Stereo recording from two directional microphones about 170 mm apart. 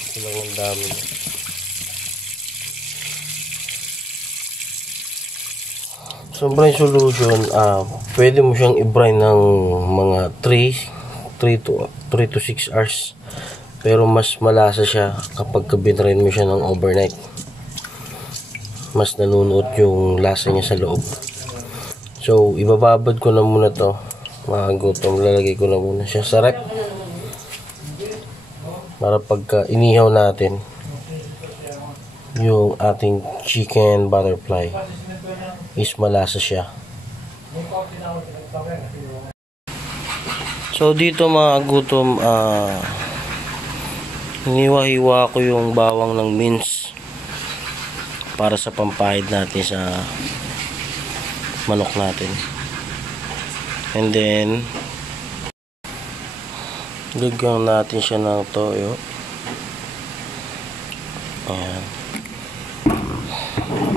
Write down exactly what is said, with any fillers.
Lang ang dami. So, brine solution, uh, pwede mo siyang i-brine ng mga three to six hours. Pero mas malasa siya kapag binrine mo siya ng overnight. Mas nanunuot yung lasa niya sa loob. So, ibababad ko na muna to. Magutom, lalagay ko na muna siya sa rep. Para pagka inihaw natin yung ating chicken butterfly is malasa siya. So dito mga gutom, uh, hiniwa-hiwa ko yung bawang ng mince para sa pampahid natin sa manok natin. And then lagyan natin siya ng toyo. Ayan.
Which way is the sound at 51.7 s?
Centre (ahead or behind).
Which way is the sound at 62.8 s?
45° left (ahead or behind).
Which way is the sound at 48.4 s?
10° left (ahead or behind).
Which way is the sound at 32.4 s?
5° left (ahead or behind).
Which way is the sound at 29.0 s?
5° left (ahead or behind).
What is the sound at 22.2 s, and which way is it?
Speech, 5° left (ahead or behind).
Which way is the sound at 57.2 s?
10° left (ahead or behind).